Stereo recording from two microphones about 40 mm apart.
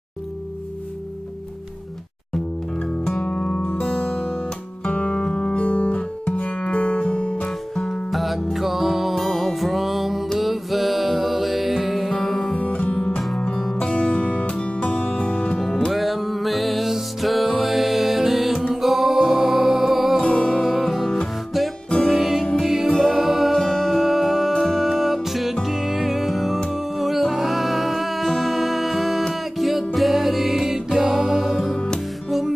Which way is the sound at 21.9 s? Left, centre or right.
Centre.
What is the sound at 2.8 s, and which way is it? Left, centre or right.
Music, centre.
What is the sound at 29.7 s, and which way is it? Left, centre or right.
Music, centre.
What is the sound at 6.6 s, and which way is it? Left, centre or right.
Music, left.